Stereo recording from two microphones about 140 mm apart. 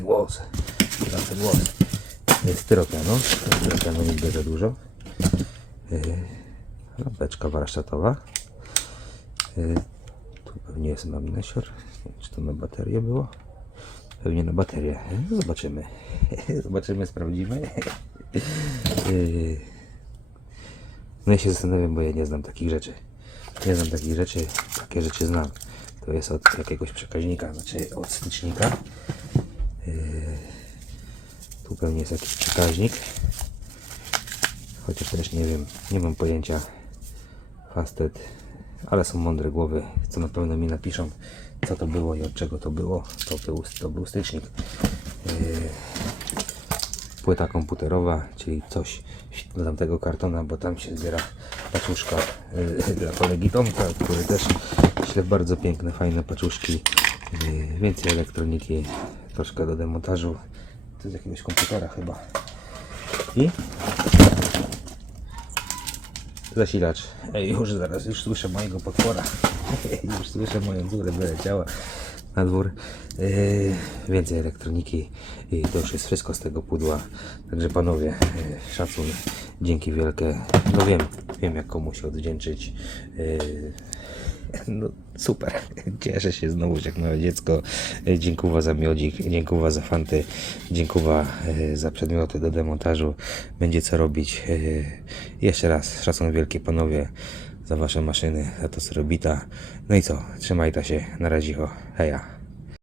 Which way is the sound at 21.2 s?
55° left (ahead or behind).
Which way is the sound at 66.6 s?
40° left (ahead or behind).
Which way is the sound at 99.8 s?
20° right (ahead or behind).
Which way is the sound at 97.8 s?
35° right (ahead or behind).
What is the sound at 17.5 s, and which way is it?
Speech, 15° left (ahead or behind).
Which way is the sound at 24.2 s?
45° left (ahead or behind).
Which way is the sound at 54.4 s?
45° left (ahead or behind).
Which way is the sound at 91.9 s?
Centre (ahead or behind).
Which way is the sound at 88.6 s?
5° right (ahead or behind).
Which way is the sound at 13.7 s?
45° left (ahead or behind).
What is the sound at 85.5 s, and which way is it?
Speech, 10° right (ahead or behind).